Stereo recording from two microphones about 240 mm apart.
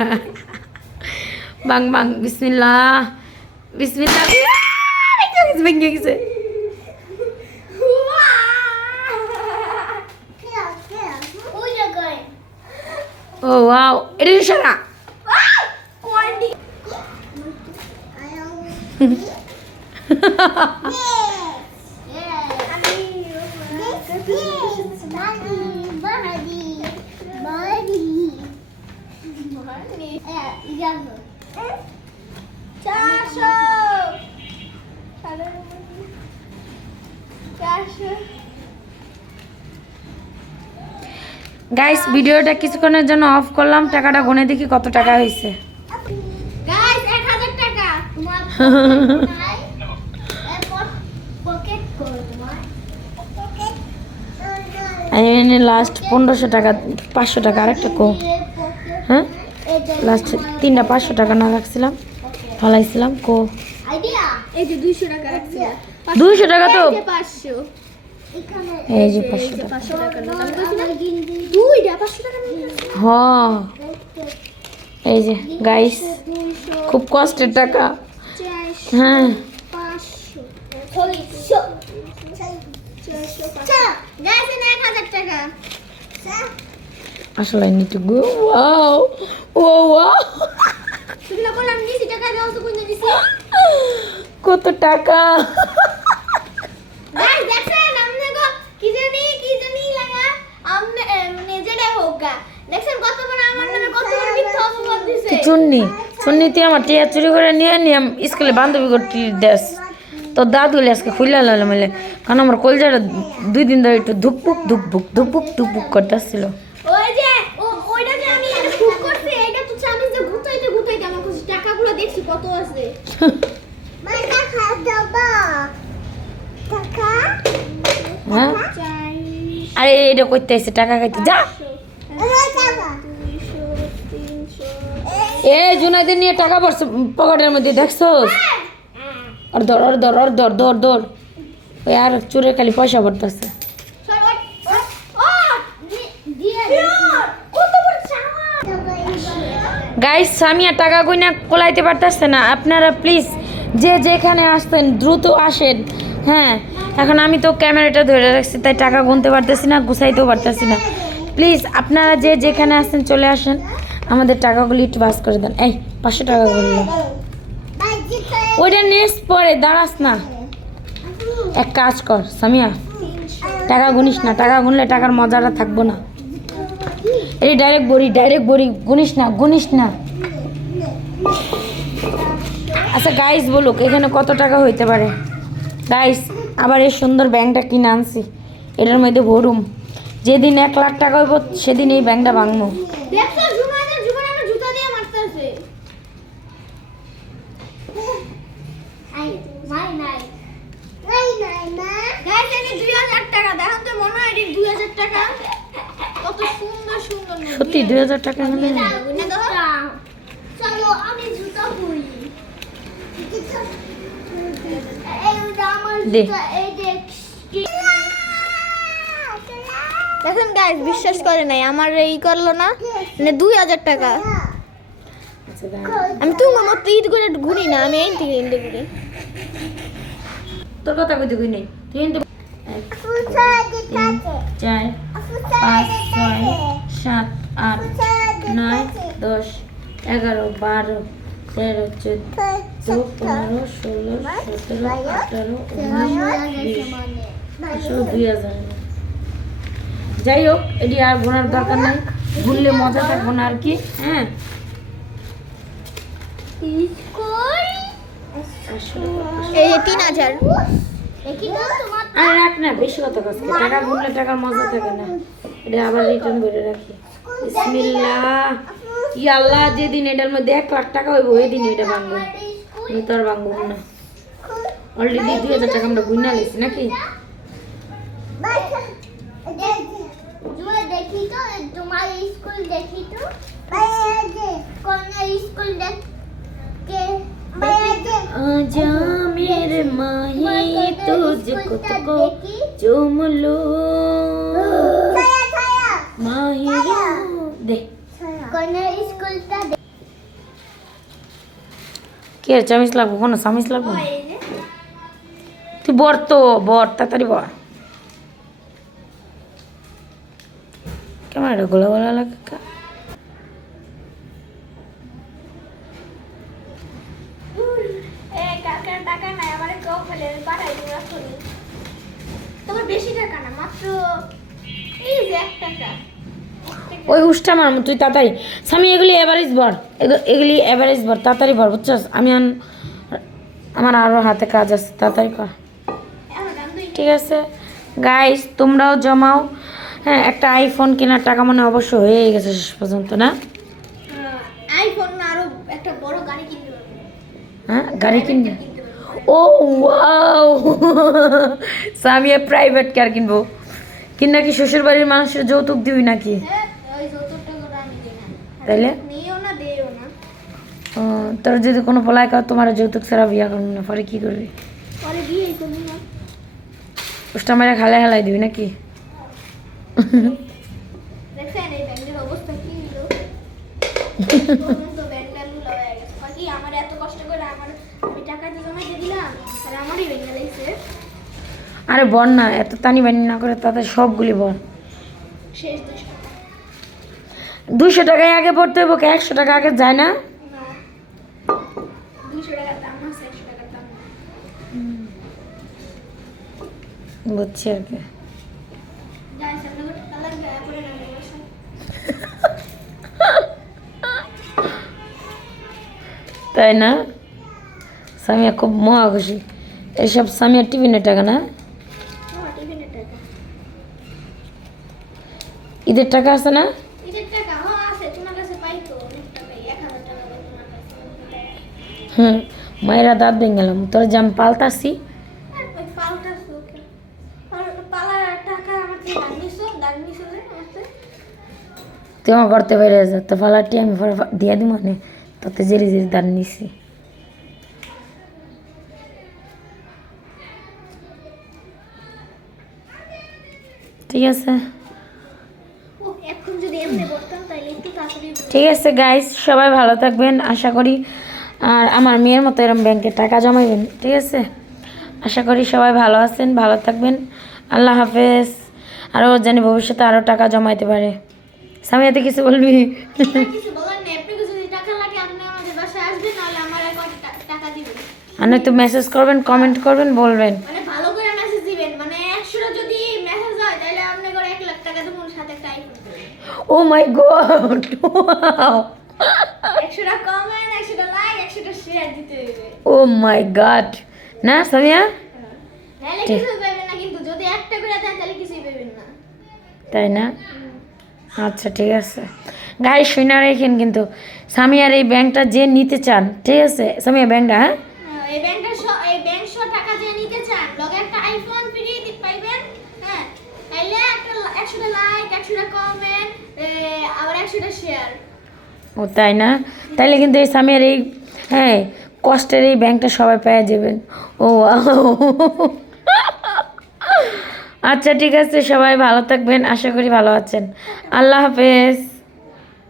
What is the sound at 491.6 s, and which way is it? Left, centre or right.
A woman's voice, centre.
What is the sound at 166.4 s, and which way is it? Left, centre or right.
Speech, centre.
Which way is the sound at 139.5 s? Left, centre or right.
Left.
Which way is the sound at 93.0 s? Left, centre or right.
Centre.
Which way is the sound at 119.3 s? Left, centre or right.
Left.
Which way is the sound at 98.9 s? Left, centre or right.
Centre.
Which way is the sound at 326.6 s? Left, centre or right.
Centre.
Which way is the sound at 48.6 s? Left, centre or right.
Centre.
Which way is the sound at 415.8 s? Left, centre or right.
Centre.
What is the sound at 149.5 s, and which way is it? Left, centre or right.
A woman's voice, centre.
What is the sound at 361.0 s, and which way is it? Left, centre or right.
A woman's voice, centre.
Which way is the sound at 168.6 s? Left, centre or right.
Left.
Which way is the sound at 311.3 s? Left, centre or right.
Centre.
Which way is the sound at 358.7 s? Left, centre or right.
Centre.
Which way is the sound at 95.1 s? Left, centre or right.
Centre.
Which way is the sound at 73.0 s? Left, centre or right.
Centre.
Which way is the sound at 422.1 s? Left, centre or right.
Centre.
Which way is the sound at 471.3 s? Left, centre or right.
Left.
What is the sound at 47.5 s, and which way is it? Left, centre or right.
Children playing, left.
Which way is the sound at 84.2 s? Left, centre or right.
Left.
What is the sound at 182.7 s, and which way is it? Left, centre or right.
A woman's voice, centre.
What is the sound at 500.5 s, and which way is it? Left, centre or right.
Speech, left.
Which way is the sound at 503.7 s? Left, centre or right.
Left.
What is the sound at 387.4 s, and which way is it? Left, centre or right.
A woman's voice, centre.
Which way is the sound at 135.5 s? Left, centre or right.
Left.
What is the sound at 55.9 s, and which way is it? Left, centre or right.
A woman's voice, centre.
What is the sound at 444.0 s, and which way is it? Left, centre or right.
A woman's voice, centre.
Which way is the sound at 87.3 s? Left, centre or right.
Centre.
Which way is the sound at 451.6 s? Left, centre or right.
Centre.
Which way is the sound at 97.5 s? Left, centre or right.
Left.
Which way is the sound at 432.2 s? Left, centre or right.
Centre.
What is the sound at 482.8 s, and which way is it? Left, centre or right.
A woman's voice, centre.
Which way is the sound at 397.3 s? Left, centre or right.
Centre.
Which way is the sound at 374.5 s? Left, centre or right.
Centre.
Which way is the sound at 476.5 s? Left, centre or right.
Centre.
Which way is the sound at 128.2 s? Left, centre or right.
Centre.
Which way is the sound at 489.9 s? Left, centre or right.
Centre.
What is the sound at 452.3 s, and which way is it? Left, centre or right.
Speech, centre.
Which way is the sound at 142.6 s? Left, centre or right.
Left.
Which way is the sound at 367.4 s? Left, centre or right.
Centre.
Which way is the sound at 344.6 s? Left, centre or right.
Left.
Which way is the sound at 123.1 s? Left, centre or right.
Centre.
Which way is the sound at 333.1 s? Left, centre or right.
Centre.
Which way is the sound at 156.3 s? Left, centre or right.
Centre.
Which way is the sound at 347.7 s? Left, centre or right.
Centre.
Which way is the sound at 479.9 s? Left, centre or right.
Left.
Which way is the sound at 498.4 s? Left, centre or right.
Left.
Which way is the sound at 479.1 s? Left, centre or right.
Centre.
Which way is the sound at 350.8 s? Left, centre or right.
Centre.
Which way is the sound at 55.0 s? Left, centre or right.
Centre.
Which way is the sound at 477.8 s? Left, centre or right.
Centre.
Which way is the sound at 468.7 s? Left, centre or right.
Centre.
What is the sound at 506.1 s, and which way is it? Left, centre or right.
Speech, left.